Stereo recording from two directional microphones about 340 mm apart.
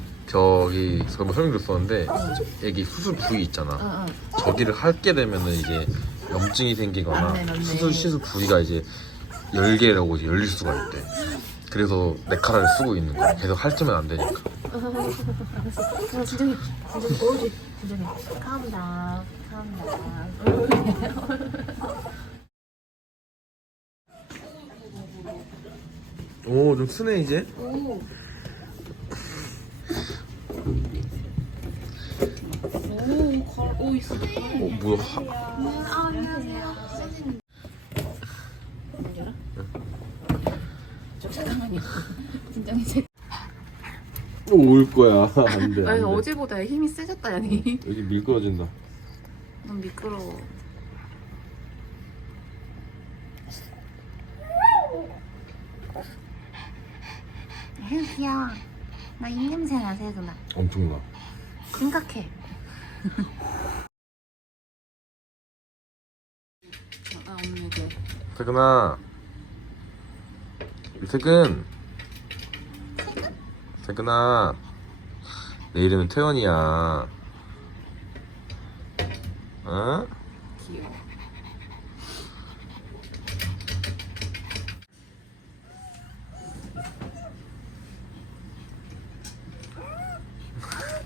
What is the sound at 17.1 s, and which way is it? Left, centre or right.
Speech, centre.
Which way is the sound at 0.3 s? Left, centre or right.
Centre.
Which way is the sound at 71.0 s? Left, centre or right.
Centre.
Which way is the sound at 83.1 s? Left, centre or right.
Left.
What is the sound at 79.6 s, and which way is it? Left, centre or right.
Speech, centre.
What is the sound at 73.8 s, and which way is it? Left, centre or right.
Speech, centre.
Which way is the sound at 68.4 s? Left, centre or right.
Centre.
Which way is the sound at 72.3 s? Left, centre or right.
Left.